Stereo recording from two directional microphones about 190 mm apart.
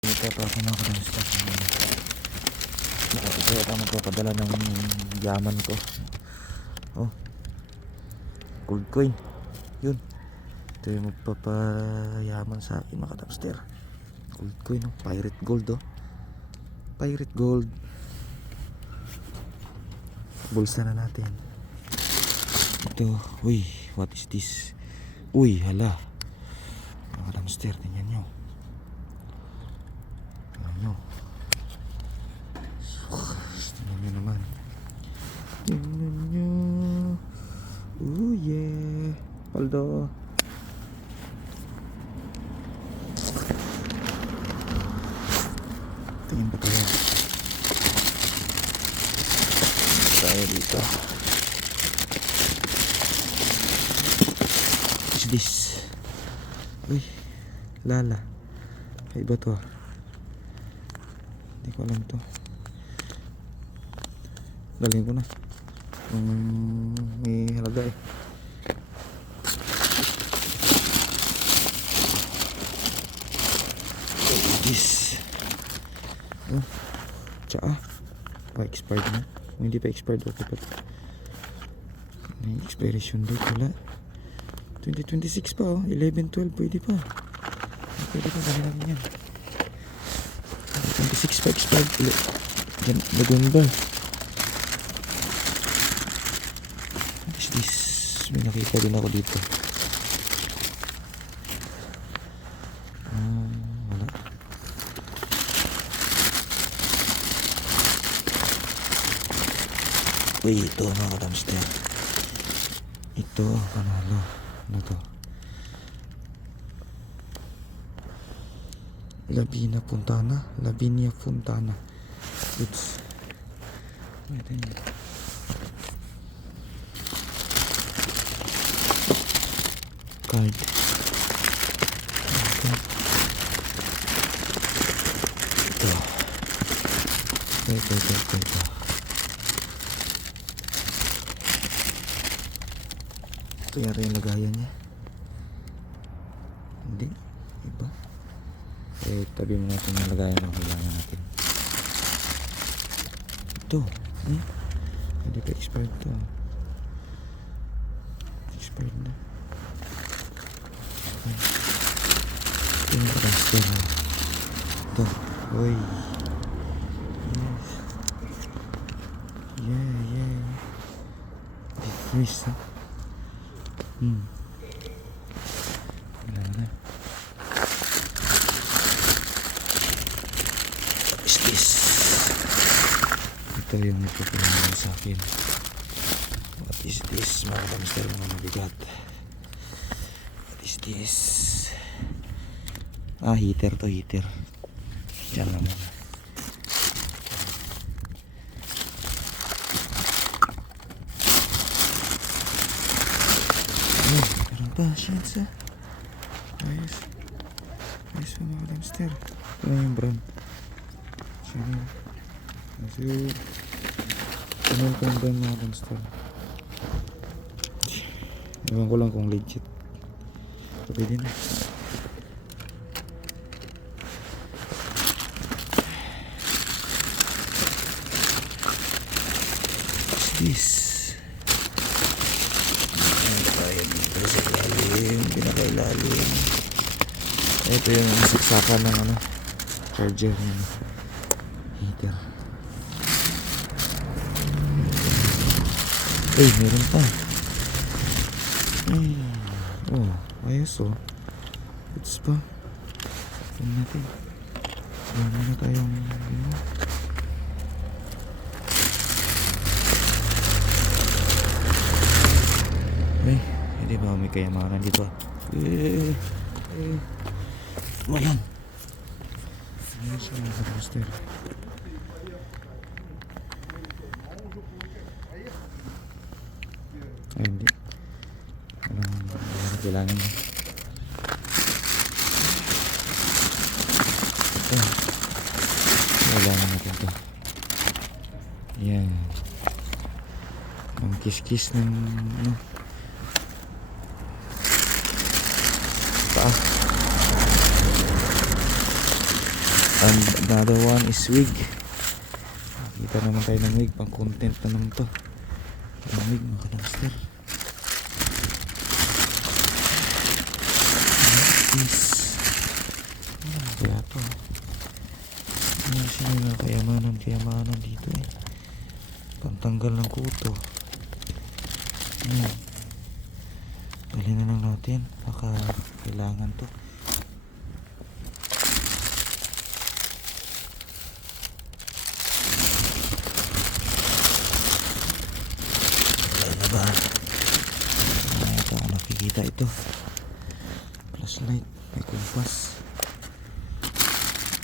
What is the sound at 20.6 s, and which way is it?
Speech, 20° left (ahead or behind).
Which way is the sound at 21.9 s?
25° left (ahead or behind).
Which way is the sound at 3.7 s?
10° left (ahead or behind).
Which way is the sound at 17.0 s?
20° left (ahead or behind).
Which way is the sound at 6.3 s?
10° left (ahead or behind).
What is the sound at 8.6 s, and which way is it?
Speech, 15° left (ahead or behind).